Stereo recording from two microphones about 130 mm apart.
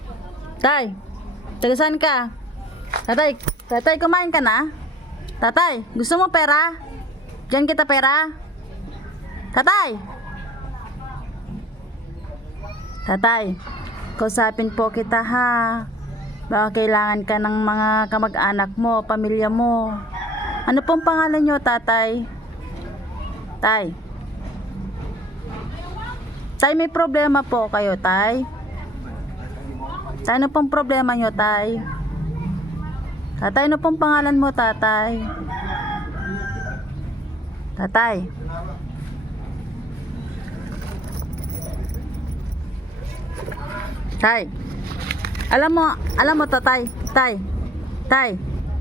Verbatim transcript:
Tay, taga saan ka? Tatay, tatay, kumain ka na? Tatay, gusto mo pera? Diyan kita pera? Tatay! Tatay, kausapin po kita ha. Baka kailangan ka ng mga kamag-anak mo, pamilya mo. Ano pong pangalan nyo, tatay? Tay. Tay, may problema po kayo, tay? Tay, ano pong problema nyo, tay? Tatay, ano pong pangalan mo, tatay? Tatay. Tay. Alam mo, alam mo, tatay. Tay. Tay.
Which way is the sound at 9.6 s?
25° left (ahead or behind).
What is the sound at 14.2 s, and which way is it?
A woman's voice, 20° left (ahead or behind).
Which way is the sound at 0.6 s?
40° left (ahead or behind).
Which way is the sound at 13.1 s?
35° left (ahead or behind).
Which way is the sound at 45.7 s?
25° left (ahead or behind).